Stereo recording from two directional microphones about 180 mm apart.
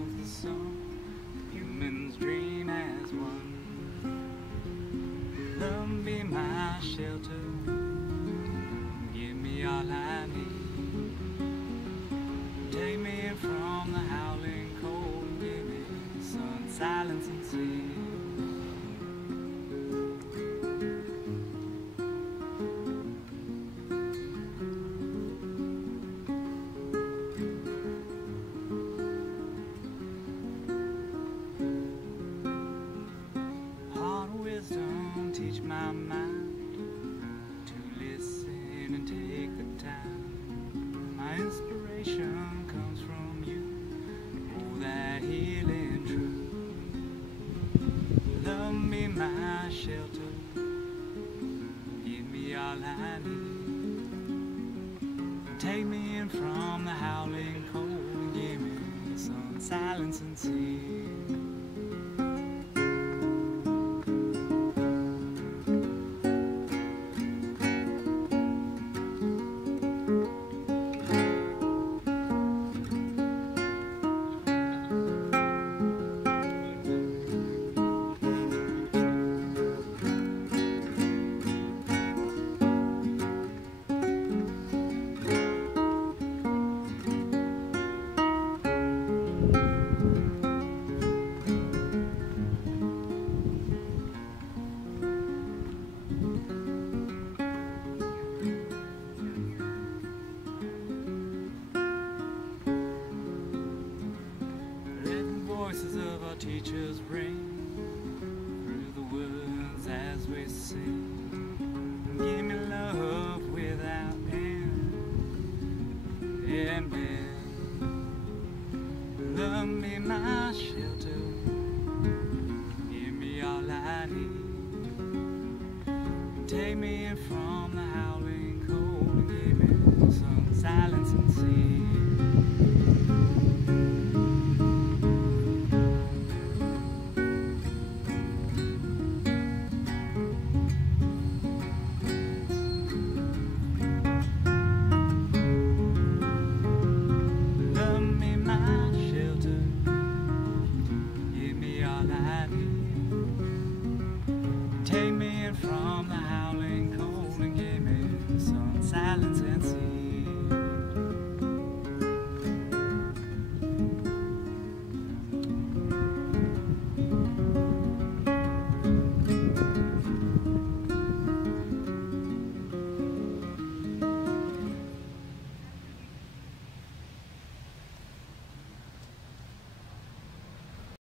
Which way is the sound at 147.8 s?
5° right (ahead or behind).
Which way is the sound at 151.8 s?
5° right (ahead or behind).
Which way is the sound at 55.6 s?
Centre (ahead or behind).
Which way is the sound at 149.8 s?
15° right (ahead or behind).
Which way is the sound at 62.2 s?
20° right (ahead or behind).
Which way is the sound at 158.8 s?
5° right (ahead or behind).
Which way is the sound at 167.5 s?
15° right (ahead or behind).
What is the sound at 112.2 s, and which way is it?
Music, centre (ahead or behind).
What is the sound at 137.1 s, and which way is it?
Guitar, 15° right (ahead or behind).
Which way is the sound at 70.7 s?
20° right (ahead or behind).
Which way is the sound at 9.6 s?
Centre (ahead or behind).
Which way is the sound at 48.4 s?
5° right (ahead or behind).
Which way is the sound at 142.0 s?
15° right (ahead or behind).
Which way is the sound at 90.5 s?
20° right (ahead or behind).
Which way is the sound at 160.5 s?
20° right (ahead or behind).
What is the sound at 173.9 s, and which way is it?
Music, 20° right (ahead or behind).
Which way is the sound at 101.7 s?
15° right (ahead or behind).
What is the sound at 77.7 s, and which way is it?
Music, 20° right (ahead or behind).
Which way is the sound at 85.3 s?
15° right (ahead or behind).